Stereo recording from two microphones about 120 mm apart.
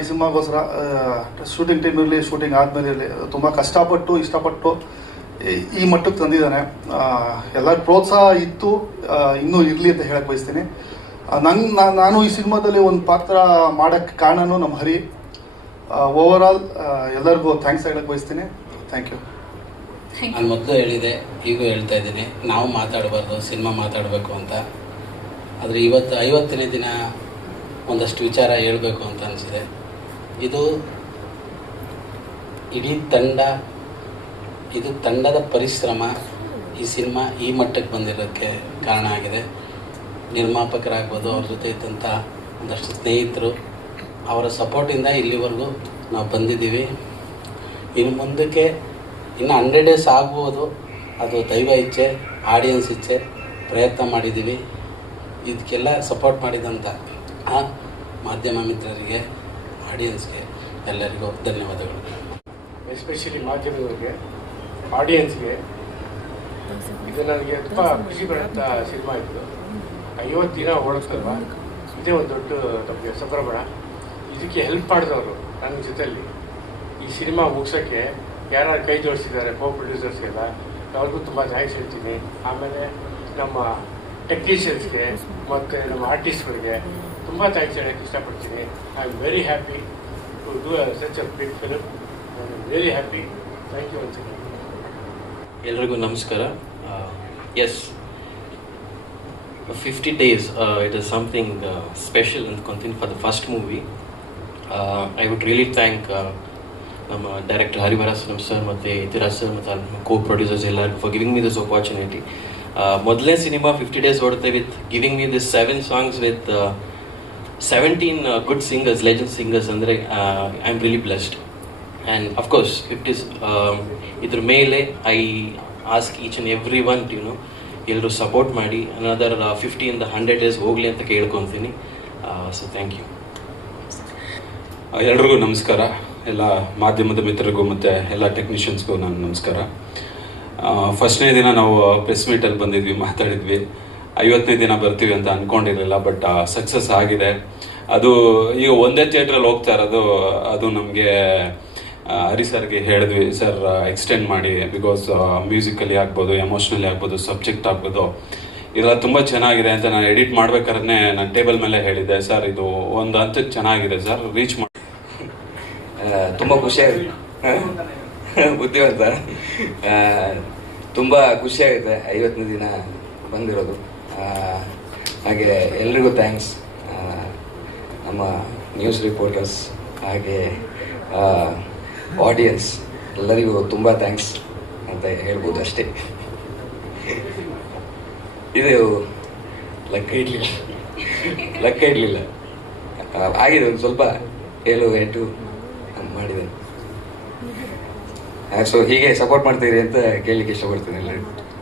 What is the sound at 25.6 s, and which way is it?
A man's voice, 45° left (ahead or behind).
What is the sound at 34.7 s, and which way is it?
A man's voice, 45° left (ahead or behind).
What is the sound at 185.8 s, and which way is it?
Speech, 60° left (ahead or behind).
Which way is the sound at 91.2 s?
40° left (ahead or behind).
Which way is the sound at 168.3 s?
60° left (ahead or behind).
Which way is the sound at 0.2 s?
30° left (ahead or behind).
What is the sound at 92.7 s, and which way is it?
A man's voice, 40° left (ahead or behind).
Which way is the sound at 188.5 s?
55° left (ahead or behind).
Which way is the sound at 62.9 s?
40° left (ahead or behind).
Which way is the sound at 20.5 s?
45° left (ahead or behind).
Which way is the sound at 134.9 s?
50° left (ahead or behind).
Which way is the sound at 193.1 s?
60° left (ahead or behind).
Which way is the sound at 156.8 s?
50° left (ahead or behind).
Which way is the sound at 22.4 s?
45° left (ahead or behind).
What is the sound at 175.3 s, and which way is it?
A man's voice, 60° left (ahead or behind).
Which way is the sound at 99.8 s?
50° left (ahead or behind).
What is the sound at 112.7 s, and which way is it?
Speech, 50° left (ahead or behind).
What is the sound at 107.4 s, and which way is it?
A man's voice, 50° left (ahead or behind).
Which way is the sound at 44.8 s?
45° left (ahead or behind).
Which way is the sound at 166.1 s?
55° left (ahead or behind).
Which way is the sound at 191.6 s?
55° left (ahead or behind).